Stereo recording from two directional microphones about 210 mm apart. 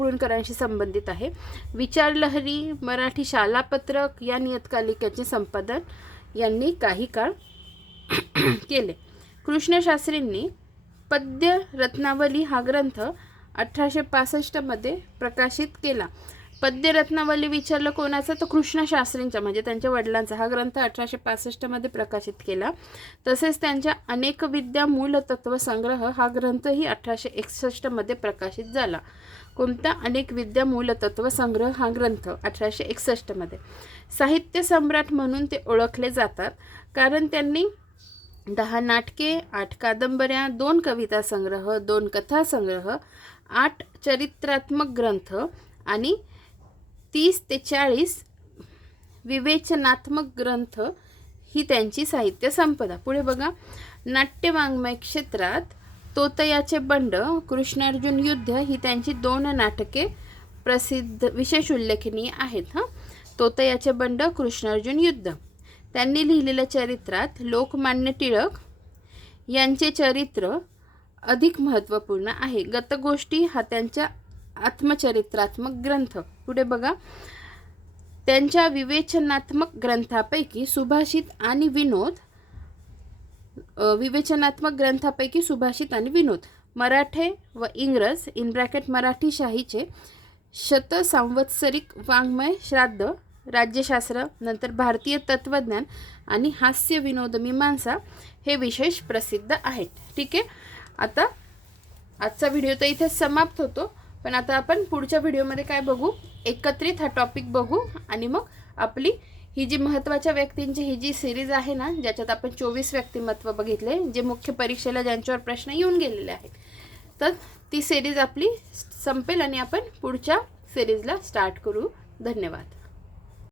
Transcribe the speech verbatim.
पुळणकरांशी संबंधित आहे. विचारलहरी मराठी शालापत्रक या नियतकालिकाचे संपादन यांनी काही काळ केले. कृष्णशास्त्रींनी पद्य रत्नावली हा ग्रंथ अठराशे पासष्टमध्ये प्रकाशित केला. पद्य रत्नावली विचारलं कोणाचा, तर कृष्णशास्त्रींचा म्हणजे त्यांच्या वडिलांचा. हा ग्रंथ अठराशे पासष्टमध्ये प्रकाशित केला. तसेच त्यांच्या अनेक विद्या मूलतत्व संग्रह हा ग्रंथही अठराशे एकसष्टमध्ये प्रकाशित झाला. कोणता? अनेक विद्या मूलतत्व संग्रह हा ग्रंथ अठराशे एकसष्टमध्ये. साहित्य सम्राट म्हणून ते ओळखले जातात कारण त्यांनी दहा नाटके, आठ कादंबऱ्या, दोन कविता संग्रह, दोन कथा संग्रह, आठ चरित्रात्मक ग्रंथ आणि तीस ते चाळीस विवेचनात्मक ग्रंथ ही त्यांची साहित्य संपदा. पुढे बघा, नाट्यवाङ्मय क्षेत्रात तोतयाचे बंड, कृष्णार्जुन युद्ध ही त्यांची दोन नाटके प्रसिद्ध विशेष उल्लेखनीय आहेत. हां, तोतयाचे बंड, कृष्णार्जुन युद्ध. त्यांनी लिहिलेल्या चरित्रात लोकमान्य टिळक यांचे चरित्र अधिक महत्त्वपूर्ण आहे. गतगोष्टी हा त्यांच्या आत्मचरित्रात्मक ग्रंथ. पुढे बघा, त्यांच्या विवेचनात्मक ग्रंथापैकी सुभाषित आणि विनोद विवेचनात्मक ग्रंथापैकी सुभाषित आणि विनोद मराठे व इंग्रज इन ब्रॅकेट मराठी शाहीचे शतसांवत्सरिक वाङ्मय श्राद्ध, राज्यशास्त्र, नंतर भारतीय तत्त्वज्ञान आणि हास्य विनोद मीमांसा हे विशेष प्रसिद्ध आहेत. ठीक आहे, आता आजचा व्हिडिओ तर इथे समाप्त होतो. पण आता आपण पुढच्या व्हिडिओमध्ये काय बघू, एकत्रित हा टॉपिक बघू आणि मग आपली ही जी महत्त्वाच्या व्यक्तींची ही जी सिरीज आहे ना, ज्याच्यात आपण चोवीस व्यक्तिमत्व बघितले जे मुख्य परीक्षेला ज्यांच्यावर प्रश्न येऊन गेलेले आहेत, तर ती सिरीज आपली संपेल आणि आपण पुढच्या सिरीजला स्टार्ट करू. धन्यवाद.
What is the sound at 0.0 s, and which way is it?
A woman's voice, 20° right (ahead or behind).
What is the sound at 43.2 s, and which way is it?
A woman's voice, centre (ahead or behind).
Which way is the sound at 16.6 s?
Centre (ahead or behind).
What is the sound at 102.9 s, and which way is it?
Speech, centre (ahead or behind).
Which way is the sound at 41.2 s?
10° right (ahead or behind).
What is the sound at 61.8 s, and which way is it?
A woman's voice, 5° right (ahead or behind).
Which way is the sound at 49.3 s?
5° right (ahead or behind).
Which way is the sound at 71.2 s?
20° right (ahead or behind).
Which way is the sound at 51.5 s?
10° right (ahead or behind).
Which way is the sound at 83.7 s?
25° right (ahead or behind).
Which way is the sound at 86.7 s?
5° right (ahead or behind).